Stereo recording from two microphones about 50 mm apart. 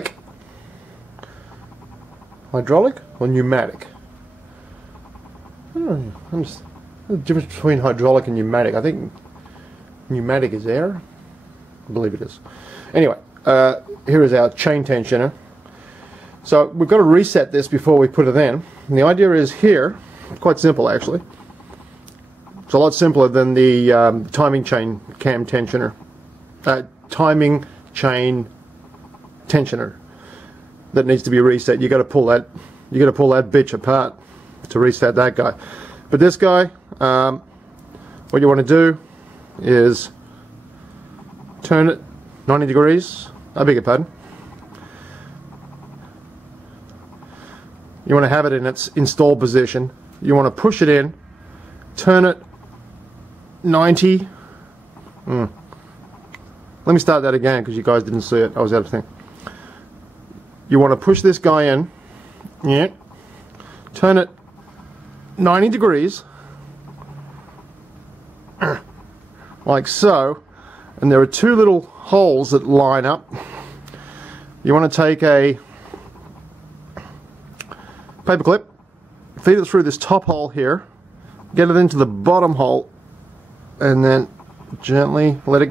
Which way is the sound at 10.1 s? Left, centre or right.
Right.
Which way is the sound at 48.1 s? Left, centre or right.
Right.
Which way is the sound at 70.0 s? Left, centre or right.
Right.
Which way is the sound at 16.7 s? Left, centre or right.
Right.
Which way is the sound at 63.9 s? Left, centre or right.
Right.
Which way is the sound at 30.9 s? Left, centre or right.
Right.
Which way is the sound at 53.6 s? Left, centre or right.
Right.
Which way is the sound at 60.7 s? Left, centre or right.
Right.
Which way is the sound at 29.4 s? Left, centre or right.
Right.